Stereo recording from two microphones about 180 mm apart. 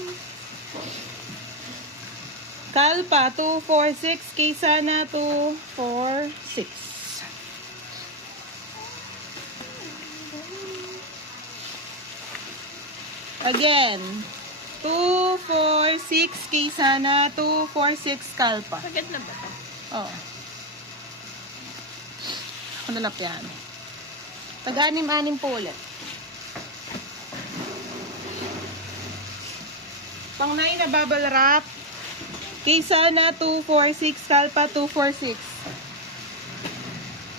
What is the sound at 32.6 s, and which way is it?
Speech, 35° right (ahead or behind).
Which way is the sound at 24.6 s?
25° right (ahead or behind).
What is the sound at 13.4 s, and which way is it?
A woman's voice, 30° right (ahead or behind).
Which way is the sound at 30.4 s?
65° right (ahead or behind).